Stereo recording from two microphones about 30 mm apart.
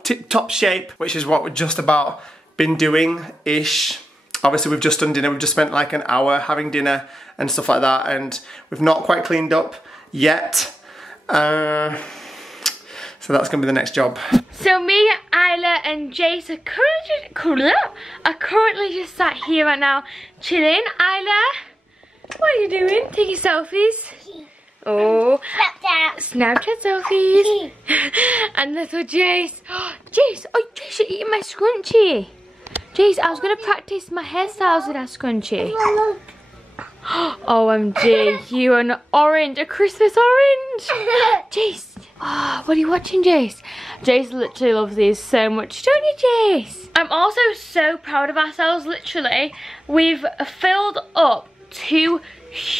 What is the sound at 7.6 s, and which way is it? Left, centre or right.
Speech, left.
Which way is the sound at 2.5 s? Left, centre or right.
Centre.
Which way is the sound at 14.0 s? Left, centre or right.
Centre.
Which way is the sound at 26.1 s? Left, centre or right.
Right.